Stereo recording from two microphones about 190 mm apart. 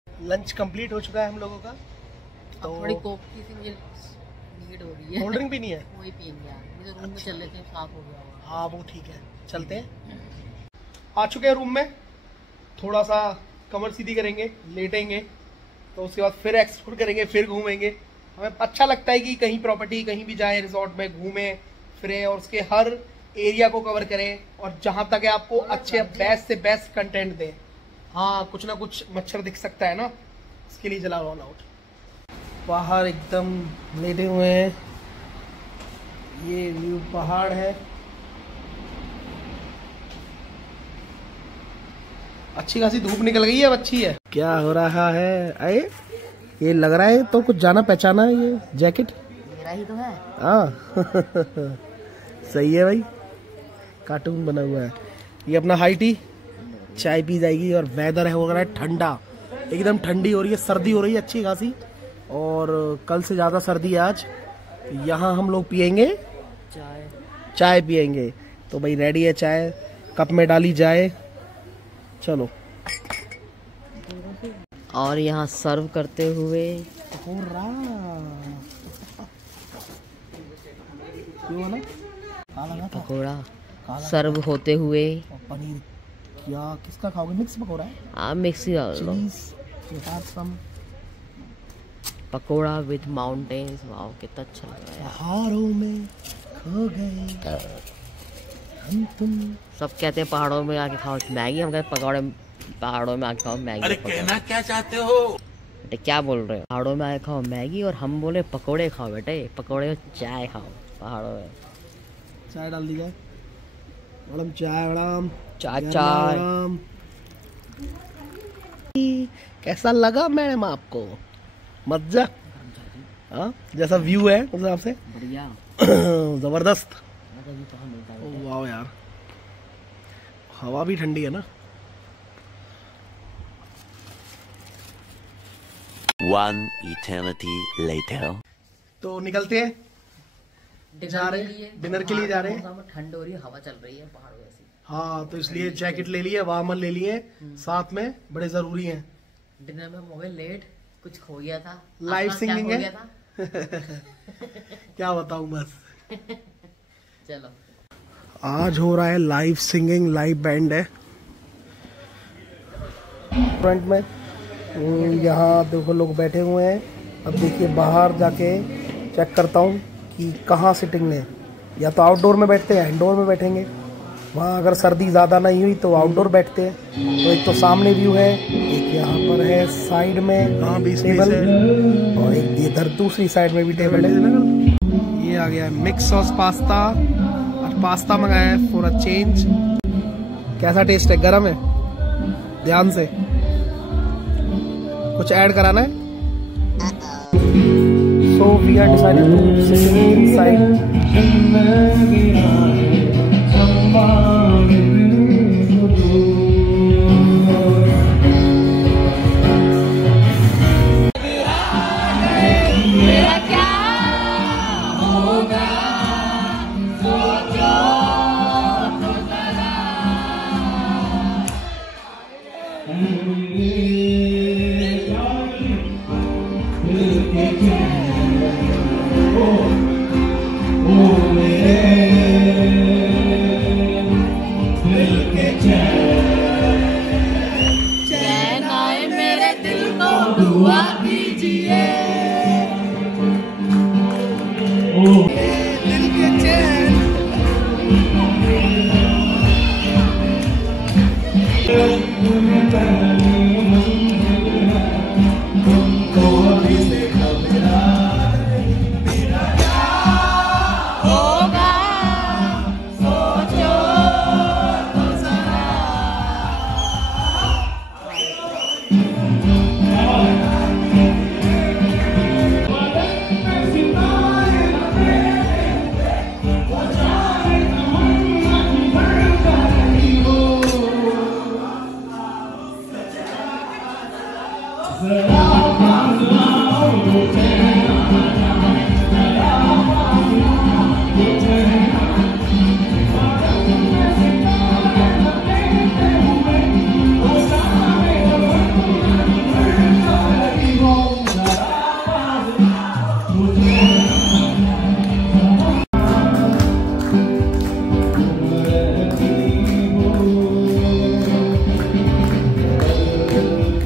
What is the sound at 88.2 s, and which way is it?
Speech, centre (ahead or behind).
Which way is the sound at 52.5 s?
15° right (ahead or behind).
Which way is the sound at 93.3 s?
5° left (ahead or behind).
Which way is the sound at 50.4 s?
20° right (ahead or behind).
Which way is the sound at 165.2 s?
20° left (ahead or behind).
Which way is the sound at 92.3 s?
10° right (ahead or behind).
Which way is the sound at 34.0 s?
15° right (ahead or behind).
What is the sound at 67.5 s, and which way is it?
Speech, centre (ahead or behind).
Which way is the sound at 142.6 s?
15° right (ahead or behind).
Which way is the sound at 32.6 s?
5° left (ahead or behind).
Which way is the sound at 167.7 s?
20° left (ahead or behind).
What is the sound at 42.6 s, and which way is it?
Speech, 5° left (ahead or behind).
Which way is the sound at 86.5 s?
20° right (ahead or behind).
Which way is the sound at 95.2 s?
45° right (ahead or behind).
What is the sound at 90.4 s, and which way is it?
Speech, 20° right (ahead or behind).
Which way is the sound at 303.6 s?
Centre (ahead or behind).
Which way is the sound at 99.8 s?
Centre (ahead or behind).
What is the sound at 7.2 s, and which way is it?
Speech, 25° right (ahead or behind).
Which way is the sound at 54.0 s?
20° right (ahead or behind).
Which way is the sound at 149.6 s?
25° right (ahead or behind).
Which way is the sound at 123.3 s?
10° right (ahead or behind).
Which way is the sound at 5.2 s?
Centre (ahead or behind).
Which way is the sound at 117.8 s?
20° right (ahead or behind).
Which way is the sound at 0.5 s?
Centre (ahead or behind).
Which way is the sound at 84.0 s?
5° right (ahead or behind).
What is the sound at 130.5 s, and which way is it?
Speech, 15° right (ahead or behind).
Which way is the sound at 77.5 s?
35° right (ahead or behind).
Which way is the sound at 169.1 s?
15° left (ahead or behind).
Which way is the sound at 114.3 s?
40° right (ahead or behind).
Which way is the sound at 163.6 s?
15° left (ahead or behind).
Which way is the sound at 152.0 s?
Centre (ahead or behind).